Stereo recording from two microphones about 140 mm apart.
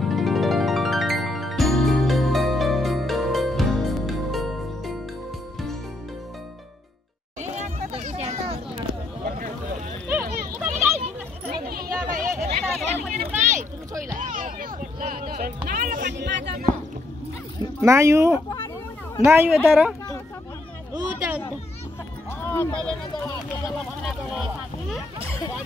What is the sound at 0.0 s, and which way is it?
Music, centre (ahead or behind).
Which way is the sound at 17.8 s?
20° right (ahead or behind).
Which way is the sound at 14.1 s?
65° right (ahead or behind).